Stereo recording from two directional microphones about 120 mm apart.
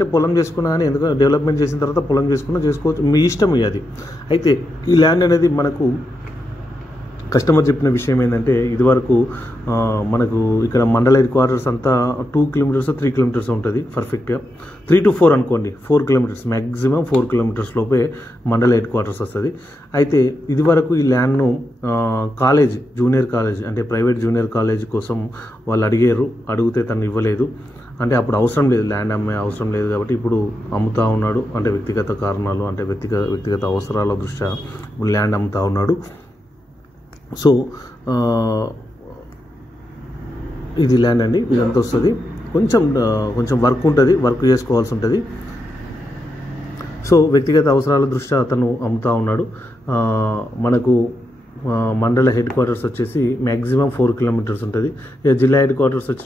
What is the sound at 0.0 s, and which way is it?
A man's voice, 25° left (ahead or behind).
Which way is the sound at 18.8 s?
20° left (ahead or behind).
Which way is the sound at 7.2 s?
25° left (ahead or behind).